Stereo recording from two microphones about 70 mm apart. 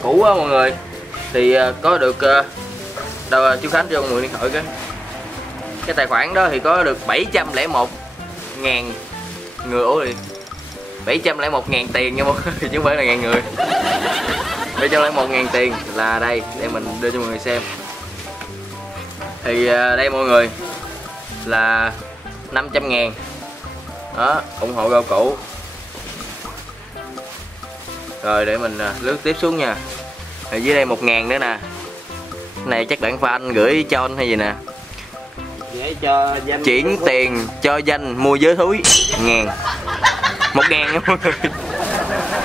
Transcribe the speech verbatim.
cũ á mọi người, thì có được đâu chú Khánh cho mọi người điện thoại cái cái tài khoản đó thì có được bảy trăm lẻ một ngàn người. Ủa thì bảy trăm lẻ một ngàn tiền nha mọi người, chứ không phải là ngàn người. bảy trăm lẻ một ngàn tiền là đây, để mình đưa cho mọi người xem. Thì đây mọi người là năm trăm ngàn đó, ủng hộ rau củ. Rồi để mình lướt tiếp xuống nha. Ở dưới đây một ngàn nữa nè. Này chắc bạn fan gửi cho anh hay gì nè. Để cho danh chuyển tiền cho danh mua giới thúi ngàn. Một ngàn nha mọi người.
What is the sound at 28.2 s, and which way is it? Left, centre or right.
Speech, centre.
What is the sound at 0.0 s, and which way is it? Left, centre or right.
Speech, centre.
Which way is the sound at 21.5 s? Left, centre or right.
Centre.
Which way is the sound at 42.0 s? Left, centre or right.
Centre.